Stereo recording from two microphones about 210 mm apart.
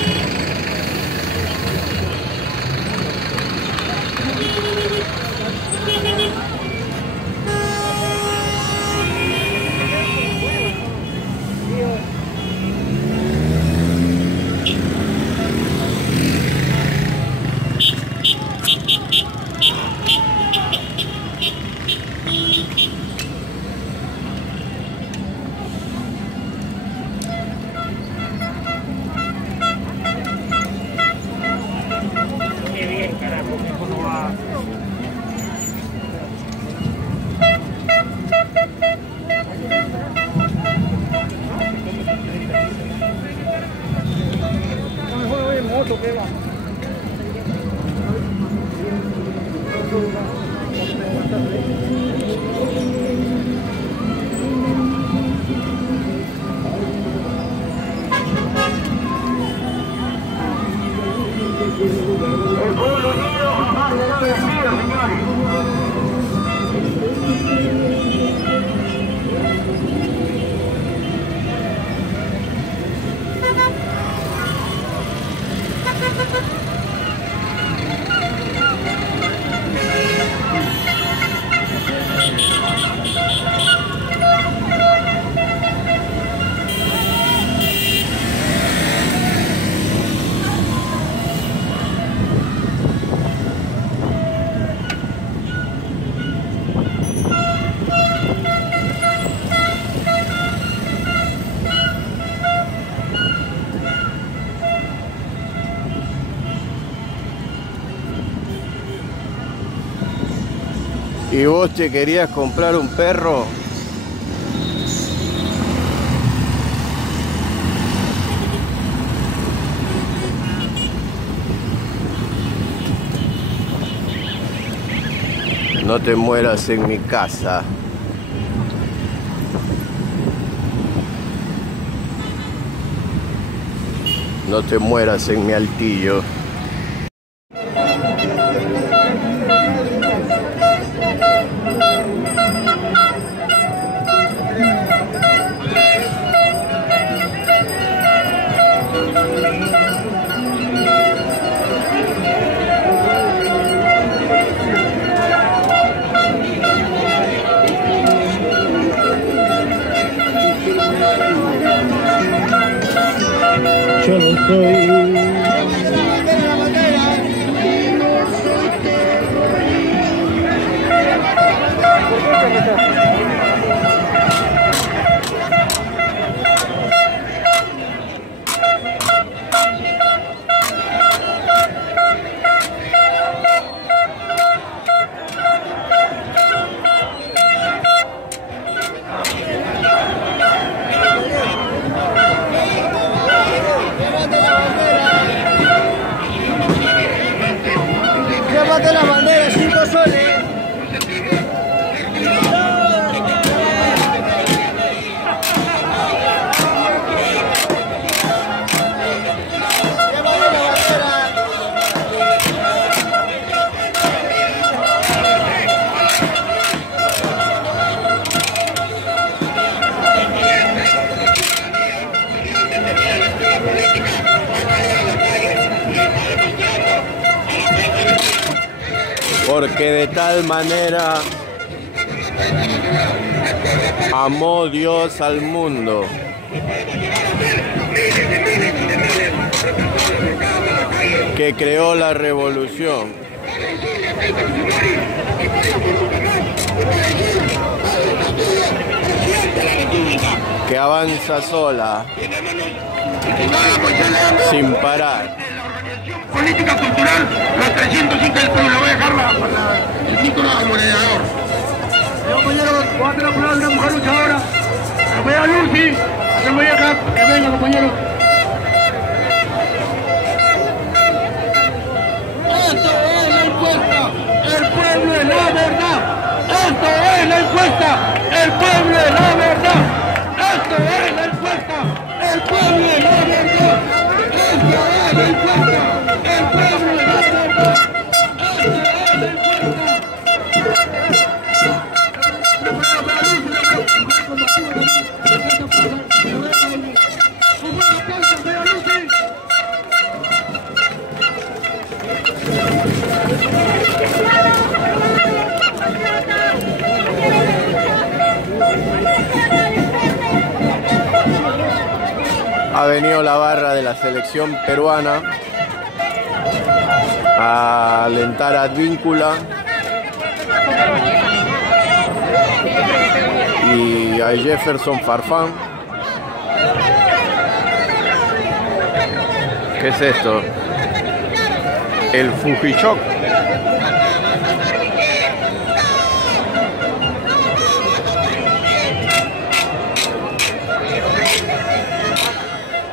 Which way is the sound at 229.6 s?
25° left (ahead or behind).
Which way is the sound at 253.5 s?
20° left (ahead or behind).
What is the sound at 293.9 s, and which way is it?
Vehicle, 50° left (ahead or behind).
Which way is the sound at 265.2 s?
Centre (ahead or behind).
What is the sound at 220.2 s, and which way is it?
Vehicle, 40° left (ahead or behind).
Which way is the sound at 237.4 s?
45° left (ahead or behind).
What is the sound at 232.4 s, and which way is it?
Speech, 55° left (ahead or behind).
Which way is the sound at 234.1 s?
25° left (ahead or behind).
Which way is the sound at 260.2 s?
25° right (ahead or behind).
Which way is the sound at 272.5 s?
25° right (ahead or behind).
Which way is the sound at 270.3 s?
55° left (ahead or behind).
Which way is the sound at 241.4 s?
30° left (ahead or behind).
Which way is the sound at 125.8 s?
10° left (ahead or behind).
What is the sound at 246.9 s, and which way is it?
Vehicle, 45° left (ahead or behind).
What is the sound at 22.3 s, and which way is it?
Vehicle, 50° right (ahead or behind).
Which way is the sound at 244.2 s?
50° left (ahead or behind).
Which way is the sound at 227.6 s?
35° left (ahead or behind).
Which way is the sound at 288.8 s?
30° left (ahead or behind).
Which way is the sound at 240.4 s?
55° left (ahead or behind).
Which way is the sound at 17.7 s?
25° right (ahead or behind).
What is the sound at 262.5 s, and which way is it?
Speech, 15° right (ahead or behind).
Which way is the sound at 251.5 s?
25° left (ahead or behind).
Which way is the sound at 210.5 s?
25° left (ahead or behind).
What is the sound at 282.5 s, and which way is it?
Music, 30° right (ahead or behind).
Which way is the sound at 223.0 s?
40° left (ahead or behind).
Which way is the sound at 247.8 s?
45° left (ahead or behind).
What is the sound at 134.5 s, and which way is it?
Speech, 20° left (ahead or behind).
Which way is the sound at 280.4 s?
Centre (ahead or behind).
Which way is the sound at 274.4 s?
10° right (ahead or behind).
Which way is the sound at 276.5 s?
5° right (ahead or behind).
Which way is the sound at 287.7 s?
20° left (ahead or behind).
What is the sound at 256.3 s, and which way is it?
A man's voice, centre (ahead or behind).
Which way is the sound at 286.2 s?
55° right (ahead or behind).